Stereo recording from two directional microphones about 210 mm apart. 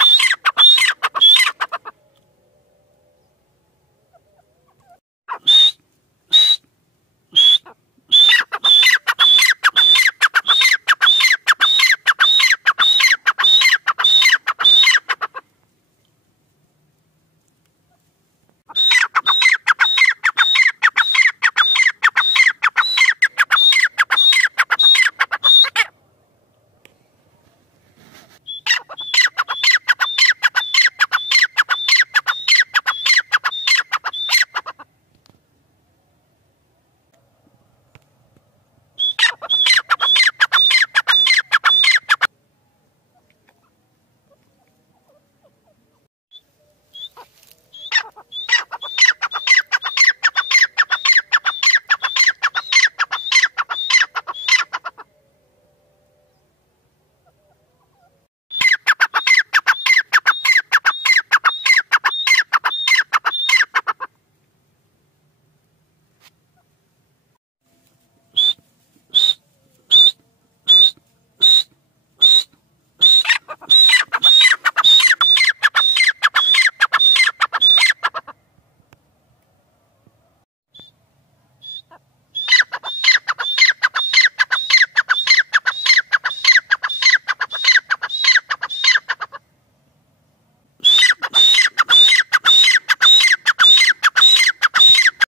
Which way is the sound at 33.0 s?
5° left (ahead or behind).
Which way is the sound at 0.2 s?
5° left (ahead or behind).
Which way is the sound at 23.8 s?
5° left (ahead or behind).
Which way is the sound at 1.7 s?
10° left (ahead or behind).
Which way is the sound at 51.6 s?
10° left (ahead or behind).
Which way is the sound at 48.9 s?
5° left (ahead or behind).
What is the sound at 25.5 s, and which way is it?
Fowl, 10° left (ahead or behind).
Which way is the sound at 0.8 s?
Centre (ahead or behind).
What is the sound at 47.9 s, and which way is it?
Fowl, 10° left (ahead or behind).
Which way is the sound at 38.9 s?
5° left (ahead or behind).